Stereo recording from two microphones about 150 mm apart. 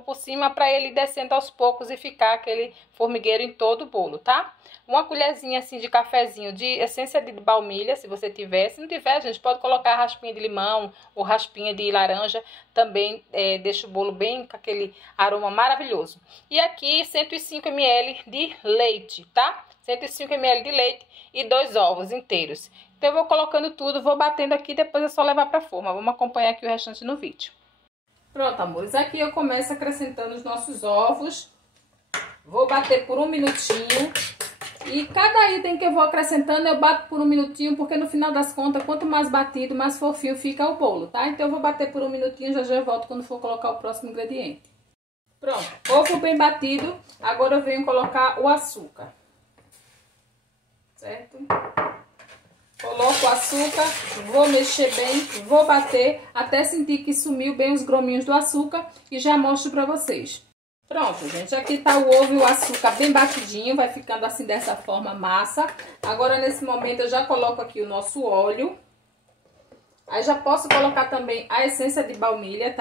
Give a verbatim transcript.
por cima para ele ir descendo aos poucos e ficar aquele formigueiro em todo o bolo, tá? Uma colherzinha assim de cafezinho de essência de baunilha, se você tiver. Se não tiver, gente, pode colocar raspinha de limão ou raspinha de laranja. Também é, deixa o bolo bem com aquele aroma maravilhoso. E aqui cento e cinco mililitros de leite, tá? cento e cinco mililitros de leite e dois ovos inteiros. Então eu vou colocando tudo, vou batendo aqui, depois é só levar para a forma. Vamos acompanhar aqui o restante no vídeo. Pronto, amores, aqui eu começo acrescentando os nossos ovos. Vou bater por um minutinho. E cada item que eu vou acrescentando eu bato por um minutinho, porque no final das contas, quanto mais batido, mais fofinho fica o bolo, tá? Então eu vou bater por um minutinho, já já eu volto quando for colocar o próximo ingrediente. Pronto, ovo bem batido, agora eu venho colocar o açúcar. Certo? Coloco o açúcar, vou mexer bem, vou bater até sentir que sumiu bem os grominhos do açúcar e já mostro pra vocês. Pronto, gente, aqui tá o ovo e o açúcar bem batidinho, vai ficando assim dessa forma massa. Agora, nesse momento, eu já coloco aqui o nosso óleo. Aí já posso colocar também a essência de baunilha, tá?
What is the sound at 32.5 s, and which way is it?
A woman's voice, 15° right (ahead or behind).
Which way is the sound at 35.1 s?
30° right (ahead or behind).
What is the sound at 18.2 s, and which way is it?
A woman's voice, 10° right (ahead or behind).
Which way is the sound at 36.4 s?
35° right (ahead or behind).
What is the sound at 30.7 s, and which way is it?
A woman's voice, 30° right (ahead or behind).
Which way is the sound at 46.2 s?
35° right (ahead or behind).